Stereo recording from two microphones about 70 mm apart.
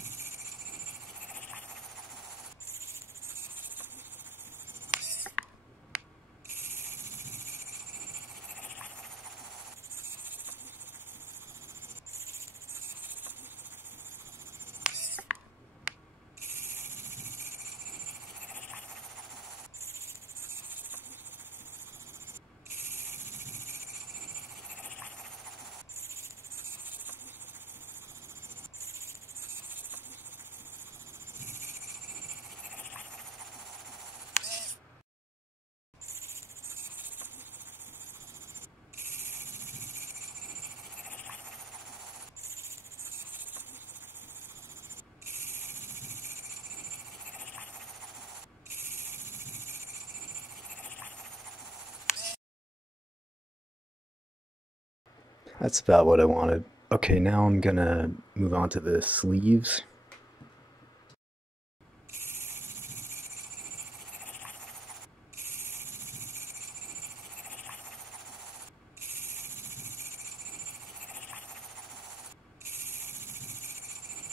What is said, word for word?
That's about what I wanted. Okay, now I'm gonna move on to the sleeves.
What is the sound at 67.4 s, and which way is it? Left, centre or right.
Vehicle, left.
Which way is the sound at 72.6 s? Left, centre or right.
Right.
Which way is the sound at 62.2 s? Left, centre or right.
Right.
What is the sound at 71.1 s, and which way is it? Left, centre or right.
Vehicle, left.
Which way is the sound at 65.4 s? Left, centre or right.
Right.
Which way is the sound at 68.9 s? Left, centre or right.
Right.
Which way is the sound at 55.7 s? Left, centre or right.
Centre.